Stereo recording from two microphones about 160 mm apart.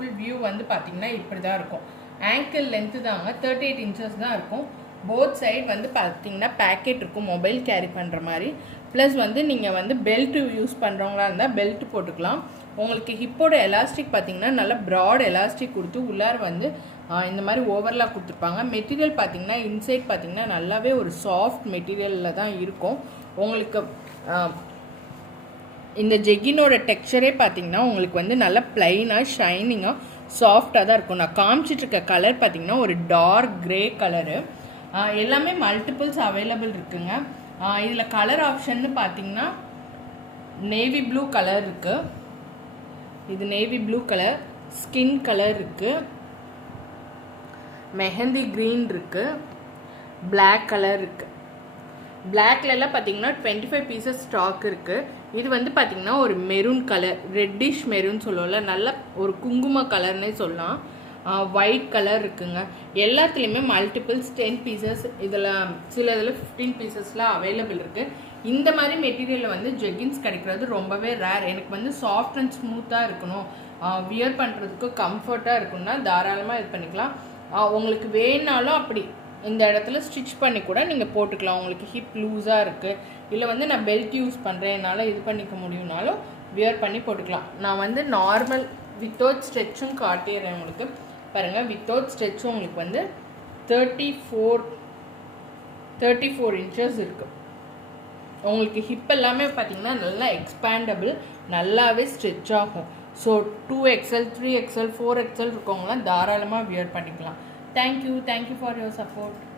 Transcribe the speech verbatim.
View வந்து பார்த்தீங்கன்னா இப்படி தான் இருக்கும். ஆங்கிள் லென்த்து தாங்க தேர்ட்டி எயிட் இன்ச்சஸ் தான் இருக்கும். போத் சைடு வந்து பார்த்தீங்கன்னா பேக்கெட் இருக்கும் மொபைல் கேரி பண்ணுற மாதிரி. ப்ளஸ் வந்து நீங்கள் வந்து பெல்ட் யூஸ் பண்ணுறவங்களா இருந்தால் பெல்ட் போட்டுக்கலாம். உங்களுக்கு ஹிப்போட எலாஸ்டிக் பார்த்தீங்கன்னா நல்லா ப்ராட் எலாஸ்டிக் கொடுத்து உள்ளார வந்து இந்த மாதிரி ஓவர்லாக் கொடுத்துருப்பாங்க. மெட்டீரியல் பார்த்தீங்கன்னா இன்சைட் பார்த்தீங்கன்னா நல்லாவே ஒரு சாஃப்ட் மெட்டீரியலில் தான் இருக்கும். உங்களுக்கு இந்த ஜெகினோட டெக்ஸ்சரே பார்த்தீங்கன்னா உங்களுக்கு வந்து நல்லா ப்ளைனாக ஷைனிங்காக சாஃப்டாக தான் இருக்கும். நான் காமிச்சிட்ருக்க கலர் பார்த்தீங்கன்னா ஒரு டார்க் க்ரே கலரு. எல்லாமே மல்டிபிள்ஸ் அவைலபிள் இருக்குங்க. இதில் கலர் ஆப்ஷன்னு பார்த்தீங்கன்னா நேவி ப்ளூ கலர் இருக்குது. இது navy blue colour, skin colour இருக்குது, மெஹந்தி க்ரீன் இருக்குது, பிளாக் கலர் இருக்குது. பிளாக்லலாம் பார்த்தீங்கன்னா டுவெண்ட்டி ஃபைவ் பீசஸ் ஸ்டாக் இருக்குது. இது வந்து பார்த்தீங்கன்னா ஒரு மெரூன் கலர், ரெட்டிஷ் மெரூன் சொல்லுவோம்ல, நல்ல ஒரு குங்கும கலர்னே சொல்லலாம். ஒயிட் கலர் இருக்குங்க. எல்லாத்துலேயுமே மல்டிபிள்ஸ் டென் பீசஸ், இதில் சில இதில் ஃபிஃப்டீன் பீசஸ்லாம் அவைலபிள் இருக்குது. இந்த மாதிரி மெட்டீரியலில் வந்து ஜெகின்ஸ் கிடைக்கிறது ரொம்பவே ரேர். எனக்கு வந்து சாஃப்ட் அண்ட் ஸ்மூத்தாக இருக்கணும், வியர் பண்ணுறதுக்கு கம்ஃபர்ட்டாக இருக்குன்னா தாராளமாக இது பண்ணிக்கலாம். உங்களுக்கு வேணாலும் அப்படி இந்த இடத்துல ஸ்டிச் பண்ணி கூட நீங்கள் போட்டுக்கலாம். உங்களுக்கு ஹிப் லூஸாக இருக்குது, இல்லை வந்து நான் பெல்ட் யூஸ் பண்ணுறேன் என்னால் இது பண்ணிக்க முடியும்னாலும் வியர் பண்ணி போட்டுக்கலாம். நான் வந்து நார்மல் வித்தவுட் ஸ்ட்ரெச்சும் காட்டிடுறேன் உங்களுக்கு. பாருங்கள், வித்தவுட் ஸ்ட்ரெச்சும் உங்களுக்கு வந்து thirty four thirty four inches இருக்குது. உங்களுக்கு ஹிப் எல்லாமே பார்த்தீங்கன்னா நல்லா எக்ஸ்பேண்டபிள், நல்லாவே ஸ்ட்ரெச் ஆகும். So two XL three XL four XL இருக்கவங்களாம் தாராளமாக வியர் பண்ணிக்கலாம். Thank you thank you for your support.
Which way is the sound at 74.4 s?
30° right (ahead or behind).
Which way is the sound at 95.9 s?
50° right (ahead or behind).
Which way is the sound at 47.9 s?
15° right (ahead or behind).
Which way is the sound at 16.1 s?
35° right (ahead or behind).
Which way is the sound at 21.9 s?
30° right (ahead or behind).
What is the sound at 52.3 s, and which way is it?
A woman's voice, 25° right (ahead or behind).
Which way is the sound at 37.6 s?
45° right (ahead or behind).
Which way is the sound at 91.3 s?
40° right (ahead or behind).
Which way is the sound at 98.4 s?
55° right (ahead or behind).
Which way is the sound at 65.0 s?
35° right (ahead or behind).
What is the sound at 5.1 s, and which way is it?
A woman's voice, 60° right (ahead or behind).